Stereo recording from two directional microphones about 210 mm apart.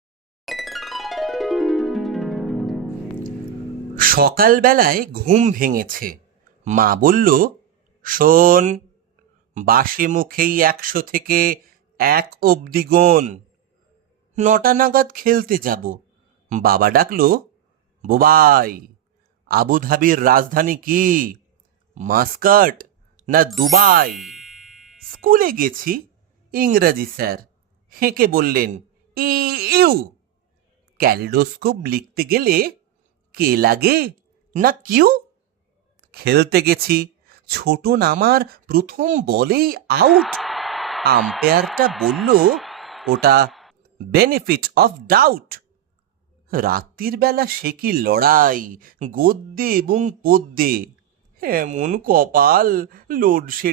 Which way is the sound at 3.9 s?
45° right (ahead or behind).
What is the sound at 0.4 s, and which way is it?
Music, centre (ahead or behind).